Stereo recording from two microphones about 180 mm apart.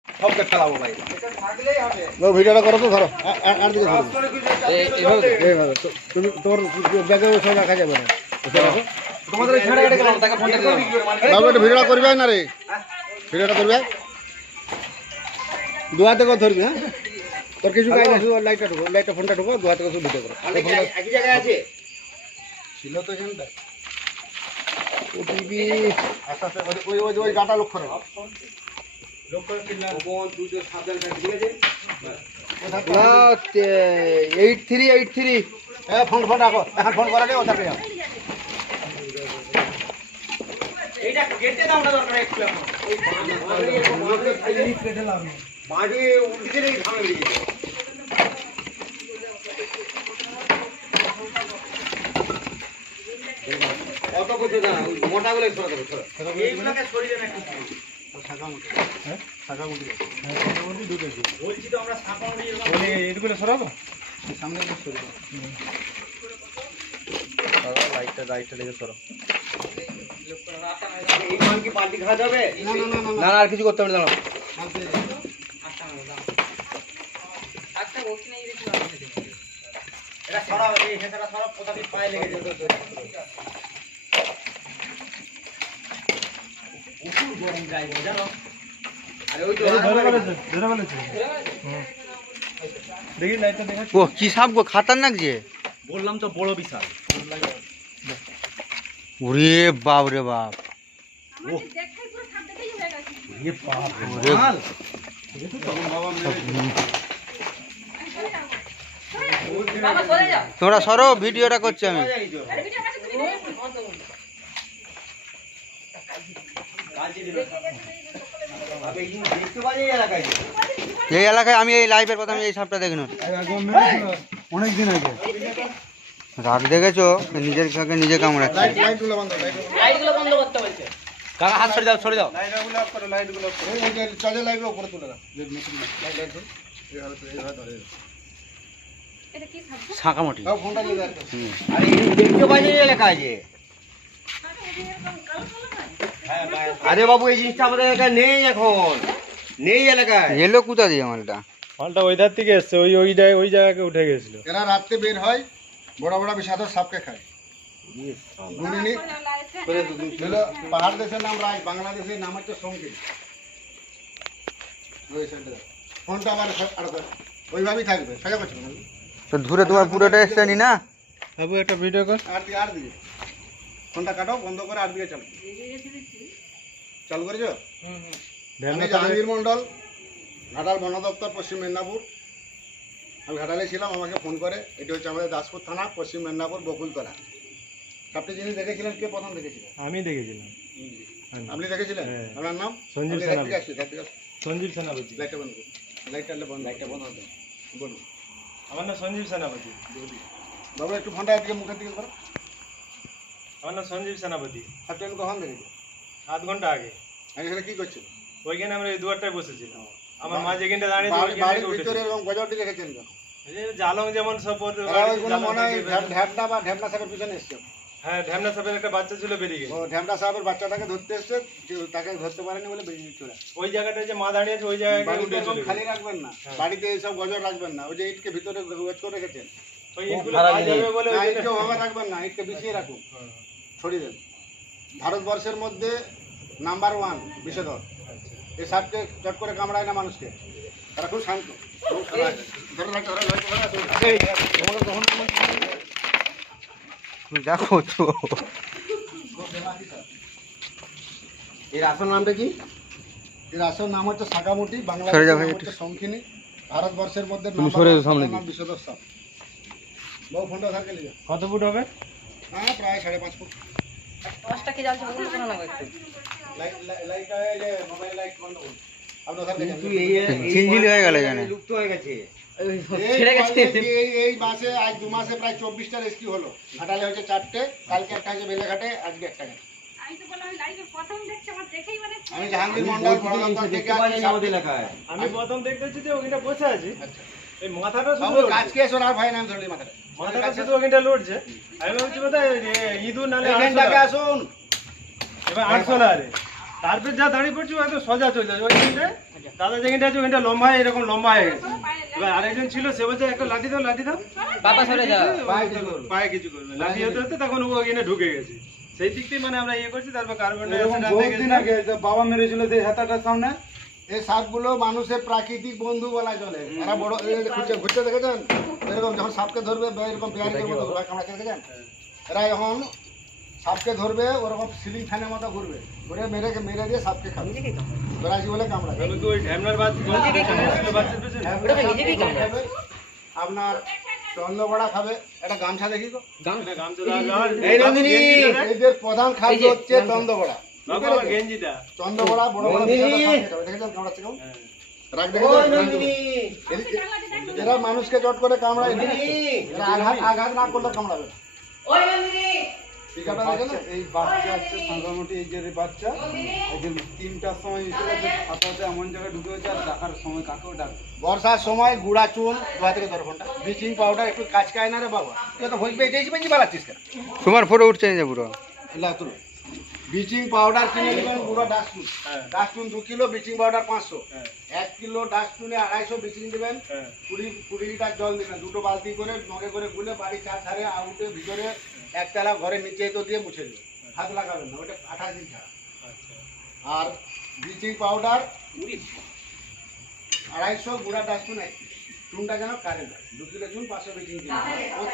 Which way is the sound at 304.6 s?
35° left (ahead or behind).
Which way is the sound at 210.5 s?
5° right (ahead or behind).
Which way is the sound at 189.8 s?
45° right (ahead or behind).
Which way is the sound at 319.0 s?
20° left (ahead or behind).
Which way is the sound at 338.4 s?
15° left (ahead or behind).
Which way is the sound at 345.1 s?
25° left (ahead or behind).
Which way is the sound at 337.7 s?
40° right (ahead or behind).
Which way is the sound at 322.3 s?
20° left (ahead or behind).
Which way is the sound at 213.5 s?
5° right (ahead or behind).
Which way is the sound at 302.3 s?
5° right (ahead or behind).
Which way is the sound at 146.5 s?
35° right (ahead or behind).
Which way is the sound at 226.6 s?
10° left (ahead or behind).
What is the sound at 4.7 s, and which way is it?
A man's voice, 30° right (ahead or behind).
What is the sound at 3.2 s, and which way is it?
Speech, 40° left (ahead or behind).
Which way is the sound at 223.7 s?
15° right (ahead or behind).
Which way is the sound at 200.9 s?
5° left (ahead or behind).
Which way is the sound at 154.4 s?
10° left (ahead or behind).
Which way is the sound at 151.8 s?
40° right (ahead or behind).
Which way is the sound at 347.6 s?
20° left (ahead or behind).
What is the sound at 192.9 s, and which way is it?
Speech, 50° right (ahead or behind).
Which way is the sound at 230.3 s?
25° right (ahead or behind).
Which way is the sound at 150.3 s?
10° right (ahead or behind).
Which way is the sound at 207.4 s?
15° left (ahead or behind).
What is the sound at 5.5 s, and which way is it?
Speech, 50° left (ahead or behind).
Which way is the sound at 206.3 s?
5° right (ahead or behind).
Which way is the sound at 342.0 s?
20° left (ahead or behind).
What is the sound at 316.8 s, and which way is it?
A man's voice, 10° left (ahead or behind).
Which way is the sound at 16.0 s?
35° left (ahead or behind).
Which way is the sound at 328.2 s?
15° left (ahead or behind).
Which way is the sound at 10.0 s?
35° right (ahead or behind).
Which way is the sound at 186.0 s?
5° left (ahead or behind).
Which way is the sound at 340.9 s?
5° left (ahead or behind).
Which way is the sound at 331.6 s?
55° left (ahead or behind).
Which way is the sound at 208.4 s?
5° right (ahead or behind).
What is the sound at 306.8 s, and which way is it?
A man's voice, centre (ahead or behind).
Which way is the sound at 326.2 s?
15° left (ahead or behind).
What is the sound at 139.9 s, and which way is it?
Speech, 35° right (ahead or behind).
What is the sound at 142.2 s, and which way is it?
Speech, 25° left (ahead or behind).